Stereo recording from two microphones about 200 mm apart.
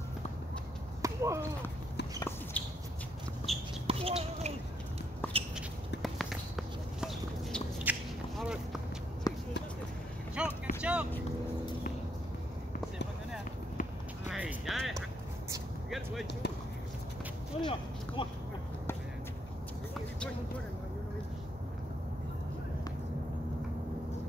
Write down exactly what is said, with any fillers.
Whoa. Choke, get choke. Se fue con él. Ay, ya. You got to wait too. Oh yeah, come on.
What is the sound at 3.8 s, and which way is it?
Basketball bounce, 30° right (ahead or behind).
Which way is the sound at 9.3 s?
20° left (ahead or behind).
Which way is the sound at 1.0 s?
15° right (ahead or behind).